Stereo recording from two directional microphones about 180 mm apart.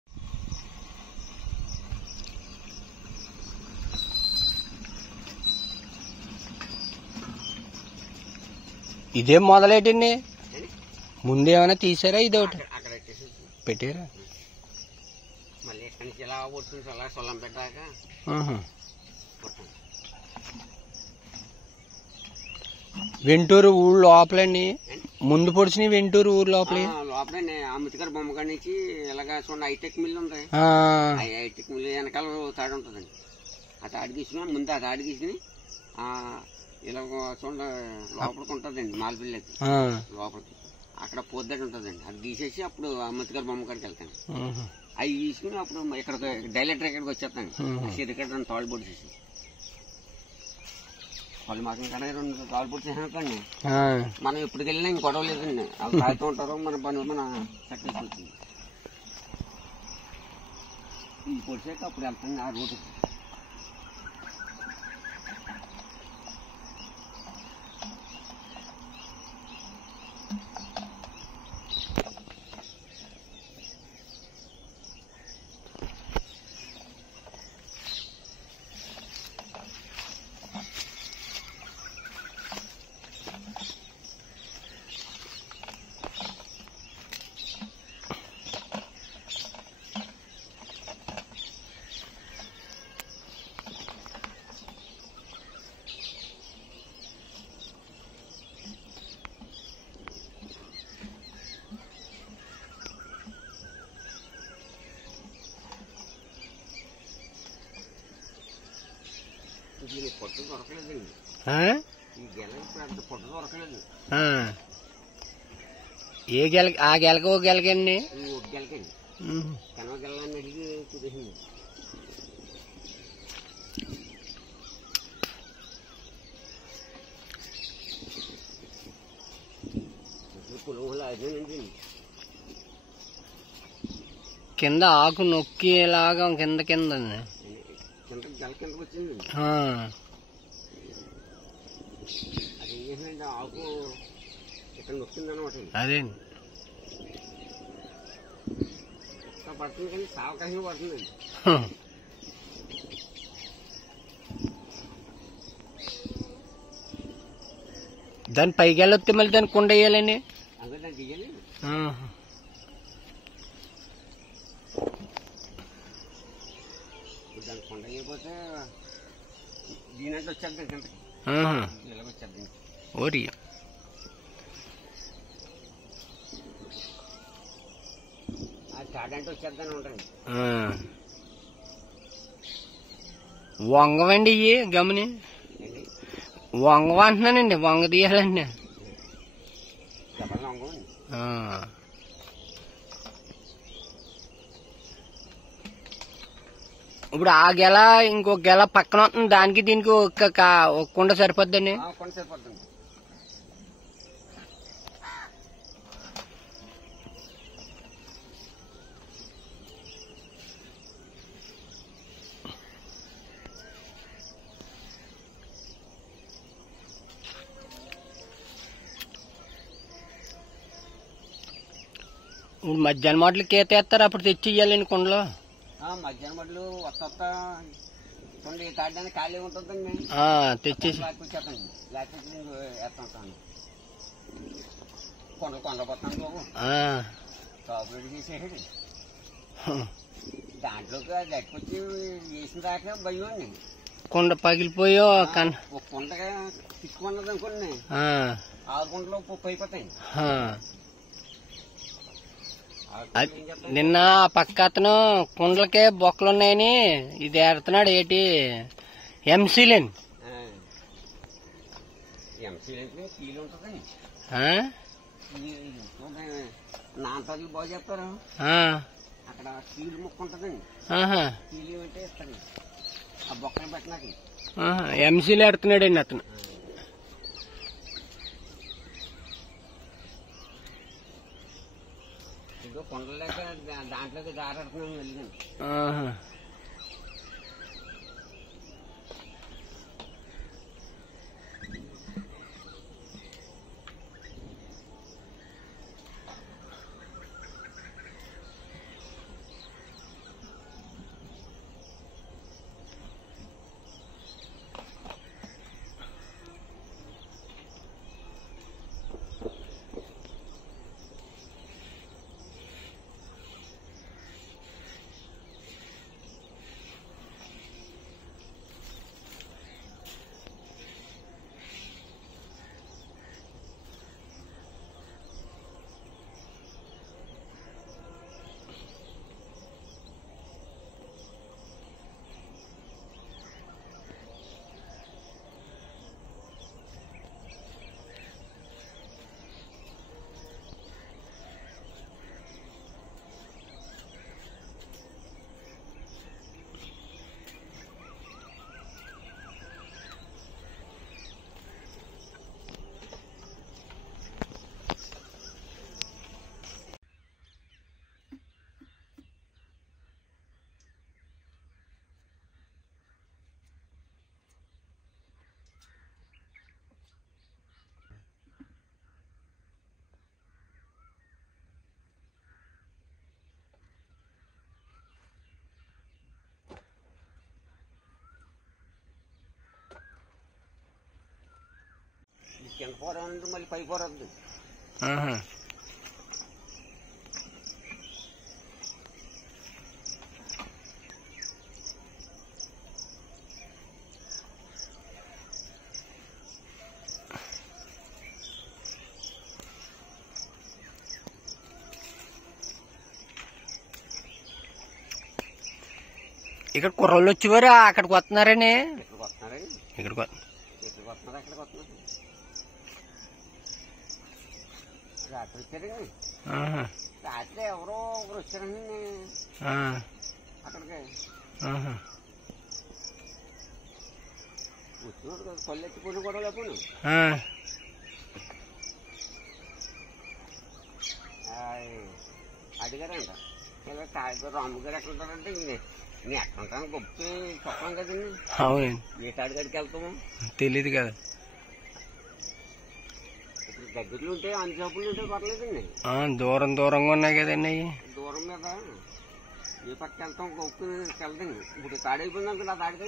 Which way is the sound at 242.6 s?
20° right (ahead or behind).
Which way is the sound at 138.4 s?
25° right (ahead or behind).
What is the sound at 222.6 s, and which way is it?
Speech, 5° left (ahead or behind).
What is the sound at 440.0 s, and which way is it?
Speech, centre (ahead or behind).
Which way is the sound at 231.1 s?
25° right (ahead or behind).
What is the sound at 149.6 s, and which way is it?
Speech, 25° right (ahead or behind).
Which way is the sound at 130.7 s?
25° right (ahead or behind).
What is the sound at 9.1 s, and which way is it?
Speech, centre (ahead or behind).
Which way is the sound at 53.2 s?
5° right (ahead or behind).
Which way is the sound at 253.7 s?
Centre (ahead or behind).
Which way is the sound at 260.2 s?
15° right (ahead or behind).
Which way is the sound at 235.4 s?
15° right (ahead or behind).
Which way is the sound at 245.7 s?
20° right (ahead or behind).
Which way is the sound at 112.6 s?
20° right (ahead or behind).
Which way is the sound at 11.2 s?
Centre (ahead or behind).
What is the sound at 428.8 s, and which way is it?
Cricket, centre (ahead or behind).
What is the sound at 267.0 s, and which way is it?
A man's voice, 15° right (ahead or behind).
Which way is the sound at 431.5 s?
15° right (ahead or behind).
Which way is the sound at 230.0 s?
5° left (ahead or behind).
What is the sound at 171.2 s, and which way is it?
Speech, centre (ahead or behind).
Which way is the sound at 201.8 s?
15° right (ahead or behind).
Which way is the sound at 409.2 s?
15° right (ahead or behind).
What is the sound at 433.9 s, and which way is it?
A man's voice, 15° right (ahead or behind).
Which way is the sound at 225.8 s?
20° right (ahead or behind).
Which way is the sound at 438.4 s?
Centre (ahead or behind).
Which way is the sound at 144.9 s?
25° right (ahead or behind).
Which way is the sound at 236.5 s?
5° left (ahead or behind).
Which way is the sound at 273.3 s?
15° right (ahead or behind).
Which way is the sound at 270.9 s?
Centre (ahead or behind).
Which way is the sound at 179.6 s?
5° right (ahead or behind).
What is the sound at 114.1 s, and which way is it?
Speech, 10° left (ahead or behind).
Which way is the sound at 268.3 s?
Centre (ahead or behind).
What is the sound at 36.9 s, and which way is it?
Speech, 10° right (ahead or behind).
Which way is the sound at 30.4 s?
15° left (ahead or behind).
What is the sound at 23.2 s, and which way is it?
Speech, centre (ahead or behind).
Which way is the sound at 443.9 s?
15° right (ahead or behind).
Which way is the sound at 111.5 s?
15° left (ahead or behind).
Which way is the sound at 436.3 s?
15° right (ahead or behind).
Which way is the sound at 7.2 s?
5° right (ahead or behind).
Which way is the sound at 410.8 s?
15° right (ahead or behind).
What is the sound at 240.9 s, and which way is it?
Speech, 15° right (ahead or behind).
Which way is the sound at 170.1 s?
15° right (ahead or behind).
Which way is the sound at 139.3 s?
5° left (ahead or behind).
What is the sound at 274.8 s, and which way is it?
Speech, 10° left (ahead or behind).